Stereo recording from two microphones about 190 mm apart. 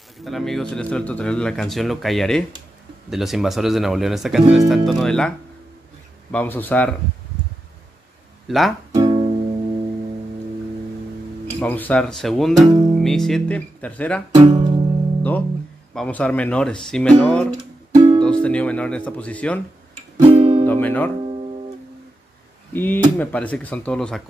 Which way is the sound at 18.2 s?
5° left (ahead or behind).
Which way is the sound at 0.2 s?
Centre (ahead or behind).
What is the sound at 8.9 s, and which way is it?
Music, 25° right (ahead or behind).